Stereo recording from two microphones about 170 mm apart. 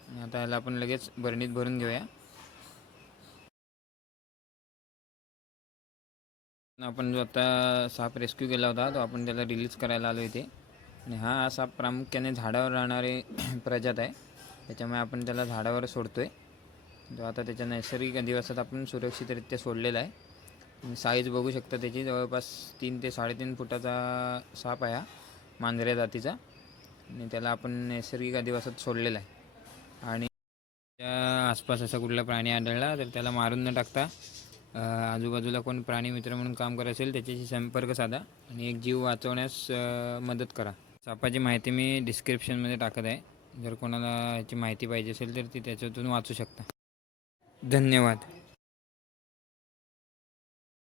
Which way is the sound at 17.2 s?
25° left (ahead or behind).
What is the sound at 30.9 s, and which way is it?
Cattle, 50° left (ahead or behind).